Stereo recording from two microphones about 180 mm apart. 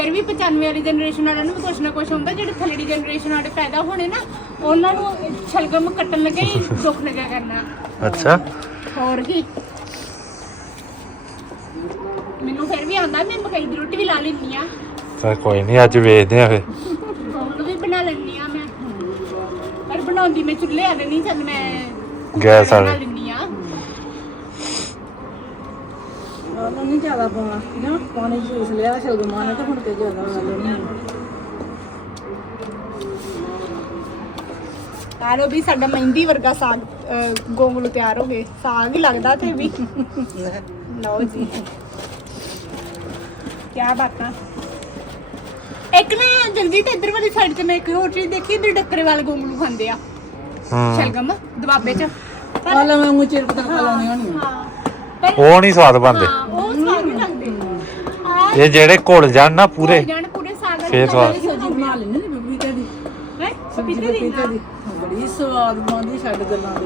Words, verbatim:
ਫਿਰ ਵੀ ਪਚਾਨਵੇਂ ਵਾਲੀ ਜਨਰੇਸ਼ਨ ਵਾਲਿਆਂ ਨੂੰ ਵੀ ਕੁਛ ਨਾ ਕੁਛ ਹੁੰਦਾ, ਜਿਹੜੇ ਥੱਲੜੀ ਜਨਰੇਸ਼ਨ ਵਾਲੇ ਪੈਦਾ ਹੋਣੇ ਨਾ ਉਹਨਾਂ ਨੂੰ ਛਲਗਮ ਕੱਟਣ ਲੱਗੇ ਹੀ ਦੁੱਖ ਲੱਗਿਆ ਕਰਨਾ। ਅੱਛਾ ਹੋਰ ਕੀ, ਮੈਨੂੰ ਫਿਰ ਵੀ ਆਉਂਦਾ, ਮੈਂ ਮਕਈ ਦੀ ਰੋਟੀ ਵੀ ਲਾ ਲੈਂਦੀ ਆ। ਤਾਂ ਕੋਈ ਨਹੀਂ, ਅੱਜ ਵੇਖਦੇ ਆ ਫਿਰ। ਉਹਨੂੰ ਵੀ ਬਣਾ ਲੈਂਦੀ ਆ ਮੈਂ, ਪਰ ਬਣਾਉਂਦੀ ਮੈਂ ਚੁੱਲ੍ਹੇ ਵਾਲੇ ਨਹੀਂ, ਚੱਲ ਮੈਂ ਗੈਸ ਵਾਲੇ ਬਣਾ ਲੈਂਦੀ ਆ। ਉਹਨੂੰ ਨਹੀਂ ਜ਼ਿਆਦਾ ਪਾਉਣਾ ਨਾ, ਪਾਣੀ ਚੂਸ ਲਿਆ ਸ਼ਲਗਮਾਂ ਨੇ, ਤੇ ਹੁਣ ਤੇ ਜ਼ਿਆਦਾ ਲਾ ਲੈਣੀ। ਆਲੋ ਵੀ ਸਾਡਾ ਮਹਿੰਦੀ ਵਰਗਾ ਸਾਗ ਗੋਂਗਲੂ ਤਿਆਰ ਹੋ ਗਏ, ਸਾਗ ਹੀ ਲੱਗਦਾ ਤੇ ਵੀ। ਲਓ ਜੀ ਕਿਆ ਬਾਤਾਂ। ਇੱਕ ਨਾ ਜਲਦੀ ਤੇ ਇੱਧਰ ਵਾਲੀ ਸਾਈਡ ਤੇ ਮੈਂ ਇੱਕ ਹੋਰ ਚੀਜ਼ ਦੇਖੀ, ਇੱਧਰ ਡੱਕਰੇ ਵਾਲੇ ਗੋਂਗਲੂ ਖਾਂਦੇ ਆ ਸ਼ਲਗਮ ਦਬਾਬੇ ਚ, ਪਰ ਲੈ ਮੈਂ ਮੁੱਚੇ ਤੜਕਾ ਲਾਉਣੀ ਹੋਣੀ। ਹਾਂ ਉਹ ਨਹੀਂ ਸਵਾਦ ਬਣਦੇ, ਉਹ ਸਵਾਦ ਨਹੀਂ ਲੱਗਦੇ। ਇਹ ਜਿਹੜੇ ਘੁਲ ਜਾਣ ਨਾ ਪੂਰੇ ਪੂਰੇ ਸਾਗ ਫੇਰ ਸਵਾਦ। ਸਬਜ਼ੀ ਬਣਾ ਲੈਣੀ ਪਪੀਤੇ ਦੀ, ਹੈ ਪਪੀਤੇ ਦੀ ਬੜੀ ਸਵਾਦ ਬਣਦੀ, ਛੱਡ ਗੱਲਾਂ।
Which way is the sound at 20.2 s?
35° left (ahead or behind).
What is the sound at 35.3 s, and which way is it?
Speech, 55° left (ahead or behind).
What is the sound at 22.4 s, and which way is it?
A man's voice, 10° left (ahead or behind).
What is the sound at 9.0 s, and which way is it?
A woman's voice, 50° left (ahead or behind).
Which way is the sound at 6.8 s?
40° left (ahead or behind).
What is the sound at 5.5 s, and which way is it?
A woman's voice, 35° left (ahead or behind).